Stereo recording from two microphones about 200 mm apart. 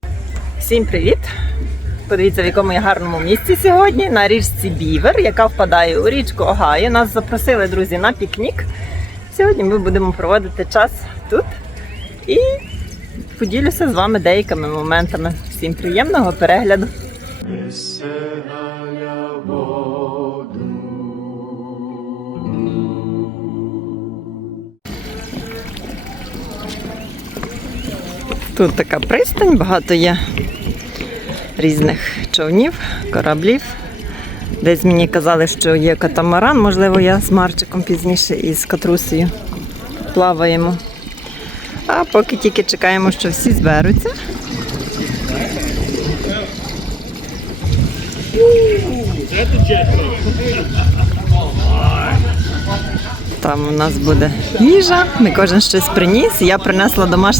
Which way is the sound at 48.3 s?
50° left (ahead or behind).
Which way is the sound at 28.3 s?
5° left (ahead or behind).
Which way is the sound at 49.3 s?
40° left (ahead or behind).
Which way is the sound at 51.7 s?
10° left (ahead or behind).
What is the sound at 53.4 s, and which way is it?
Speech, 5° right (ahead or behind).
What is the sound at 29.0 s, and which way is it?
Speech, centre (ahead or behind).